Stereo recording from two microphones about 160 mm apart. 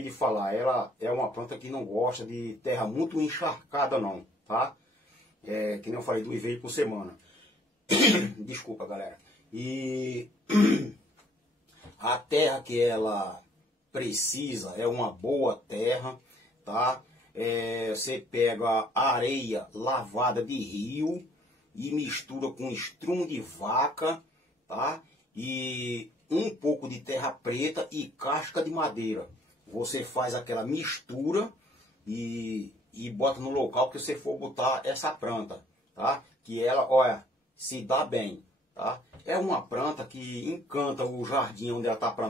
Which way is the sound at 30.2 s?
20° left (ahead or behind).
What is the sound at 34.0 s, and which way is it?
Speech, 15° left (ahead or behind).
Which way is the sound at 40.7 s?
20° left (ahead or behind).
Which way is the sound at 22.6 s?
15° left (ahead or behind).